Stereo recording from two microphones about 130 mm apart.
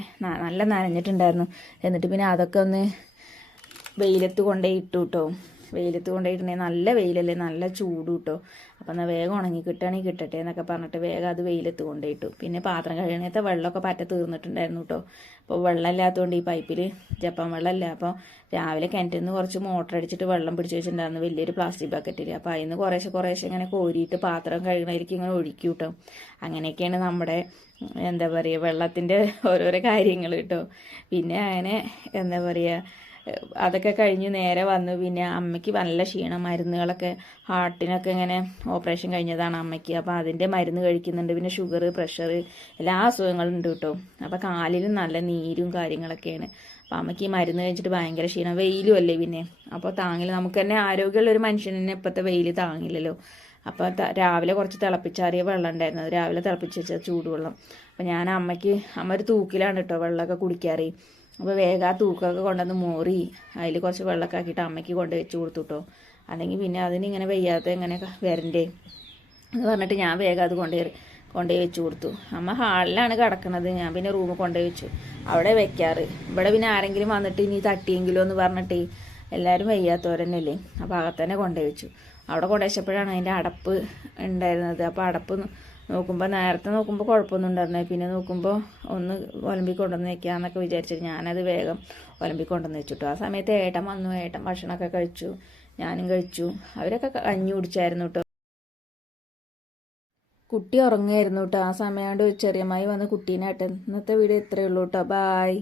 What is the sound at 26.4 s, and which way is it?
Speech, 10° left (ahead or behind).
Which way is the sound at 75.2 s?
15° left (ahead or behind).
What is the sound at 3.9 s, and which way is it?
Speech, centre (ahead or behind).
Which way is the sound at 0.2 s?
5° left (ahead or behind).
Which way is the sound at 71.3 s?
Centre (ahead or behind).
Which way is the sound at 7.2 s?
5° left (ahead or behind).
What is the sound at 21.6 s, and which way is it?
Speech, 10° left (ahead or behind).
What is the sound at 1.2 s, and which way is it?
Speech, 10° left (ahead or behind).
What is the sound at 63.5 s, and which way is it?
A woman's voice, 5° left (ahead or behind).